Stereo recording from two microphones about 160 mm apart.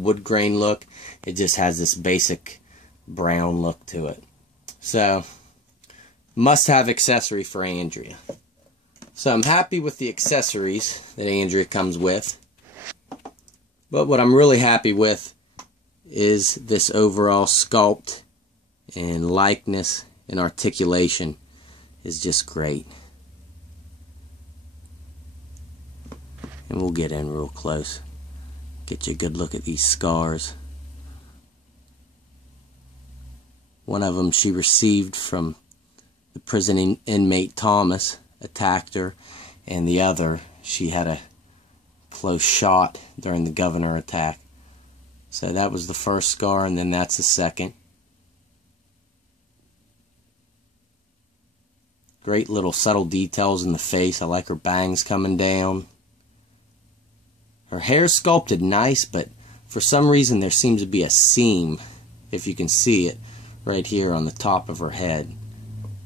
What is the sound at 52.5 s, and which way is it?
Speech, 30° left (ahead or behind).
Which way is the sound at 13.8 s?
35° left (ahead or behind).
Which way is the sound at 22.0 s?
40° left (ahead or behind).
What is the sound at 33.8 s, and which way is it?
Speech, 30° left (ahead or behind).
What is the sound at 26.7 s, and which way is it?
Speech, 35° left (ahead or behind).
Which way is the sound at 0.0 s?
40° left (ahead or behind).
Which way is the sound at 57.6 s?
40° left (ahead or behind).